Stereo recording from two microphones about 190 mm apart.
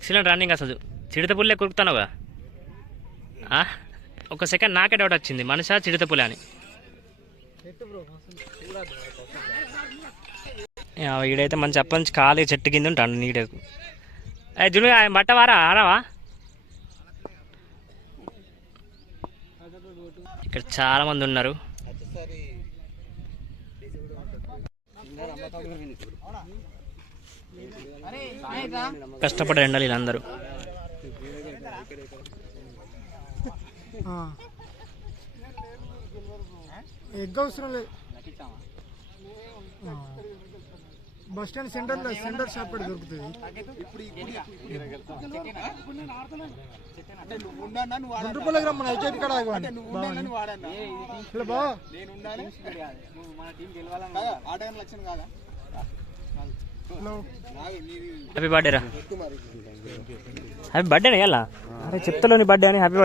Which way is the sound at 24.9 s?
35° left (ahead or behind).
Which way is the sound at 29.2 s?
5° right (ahead or behind).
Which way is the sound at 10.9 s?
10° left (ahead or behind).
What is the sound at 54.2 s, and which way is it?
Speech, 30° left (ahead or behind).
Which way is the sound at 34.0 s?
20° left (ahead or behind).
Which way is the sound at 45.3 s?
35° left (ahead or behind).